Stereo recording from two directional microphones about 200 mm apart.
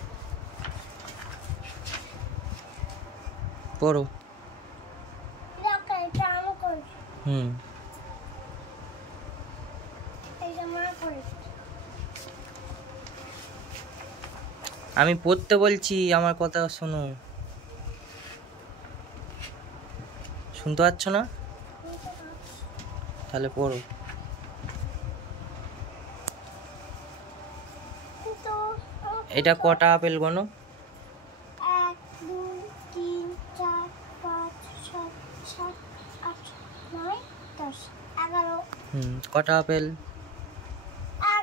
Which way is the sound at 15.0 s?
Centre (ahead or behind).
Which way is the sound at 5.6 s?
25° left (ahead or behind).